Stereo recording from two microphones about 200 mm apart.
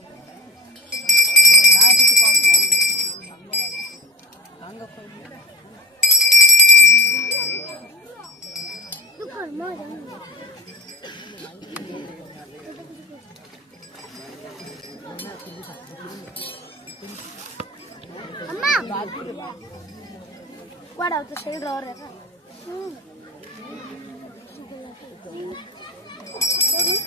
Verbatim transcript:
Qua đầu tôi sẽ rồi rồi.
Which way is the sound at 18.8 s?
20° left (ahead or behind).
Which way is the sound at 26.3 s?
15° left (ahead or behind).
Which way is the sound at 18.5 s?
Centre (ahead or behind).